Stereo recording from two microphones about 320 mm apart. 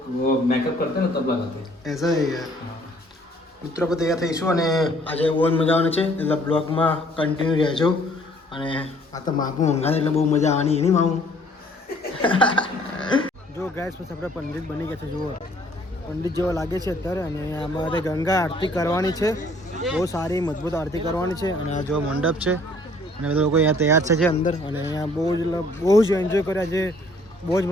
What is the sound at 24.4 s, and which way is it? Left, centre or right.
Speech, centre.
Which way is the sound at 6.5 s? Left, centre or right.
Centre.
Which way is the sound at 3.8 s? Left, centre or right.
Centre.